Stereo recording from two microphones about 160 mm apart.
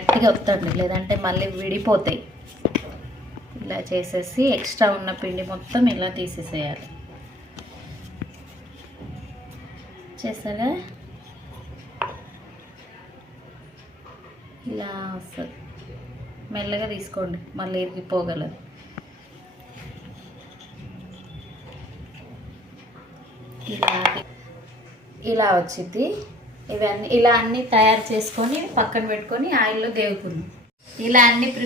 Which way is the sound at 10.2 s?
25° right (ahead or behind).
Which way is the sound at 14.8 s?
25° right (ahead or behind).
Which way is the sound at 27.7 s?
40° right (ahead or behind).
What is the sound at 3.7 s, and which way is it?
A woman's voice, 20° right (ahead or behind).